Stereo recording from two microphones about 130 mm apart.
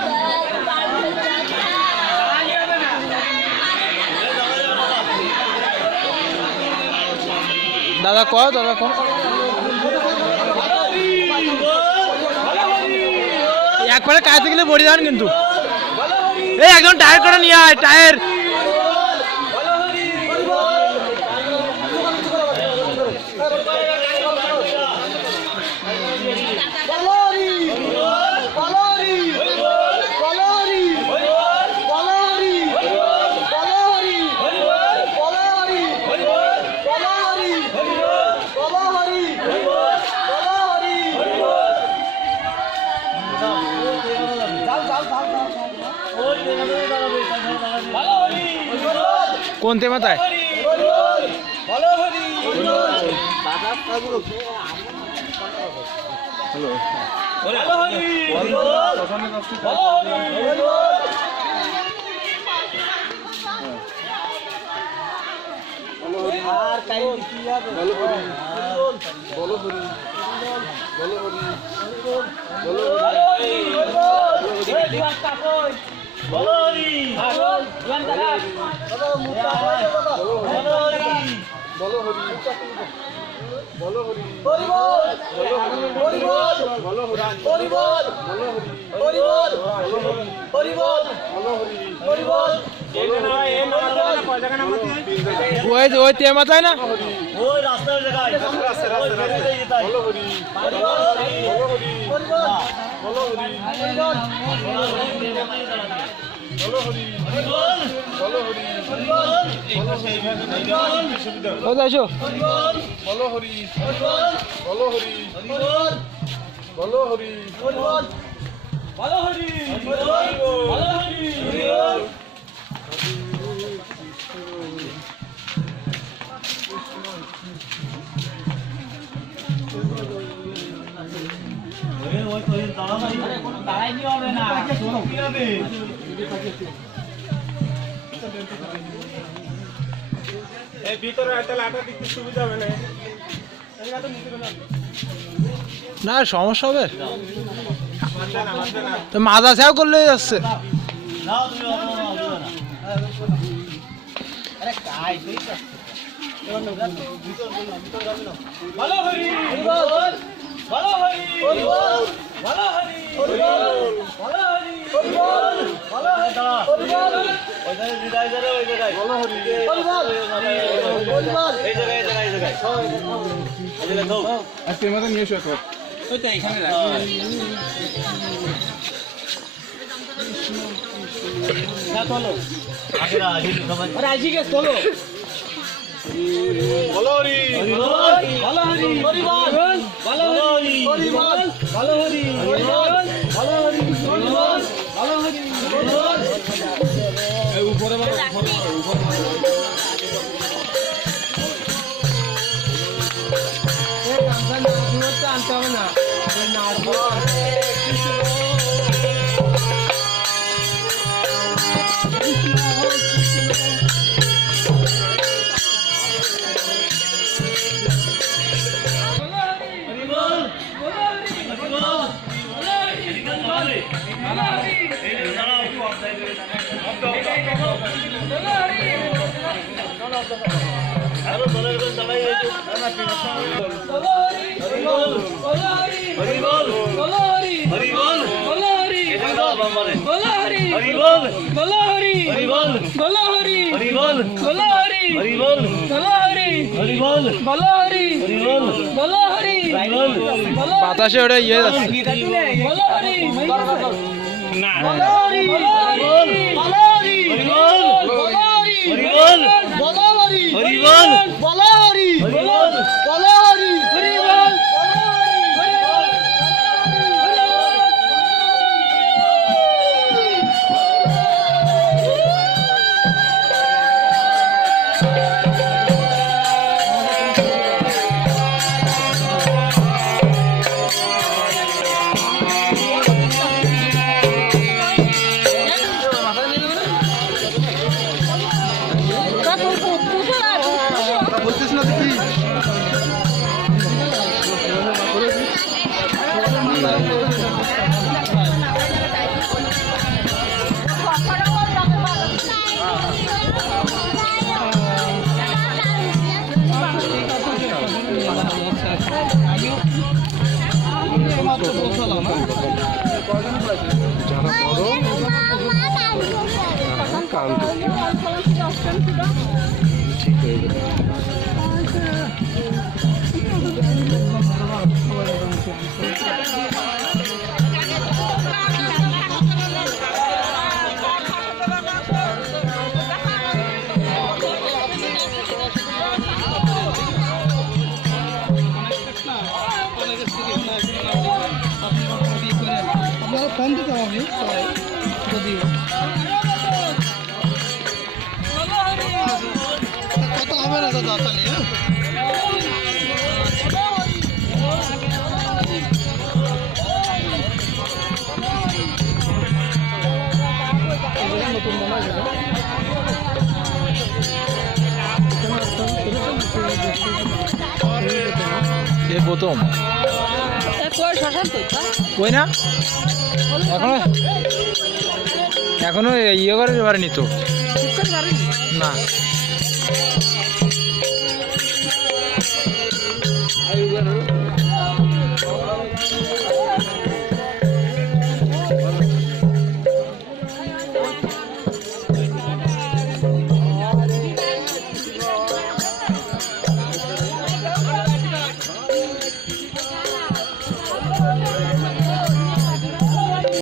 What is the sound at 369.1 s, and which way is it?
Music, centre (ahead or behind).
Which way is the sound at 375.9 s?
10° right (ahead or behind).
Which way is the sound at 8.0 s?
25° right (ahead or behind).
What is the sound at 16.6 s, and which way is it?
A man's voice, centre (ahead or behind).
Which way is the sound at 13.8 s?
25° right (ahead or behind).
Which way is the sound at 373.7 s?
15° right (ahead or behind).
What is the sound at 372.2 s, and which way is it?
Speech, 5° right (ahead or behind).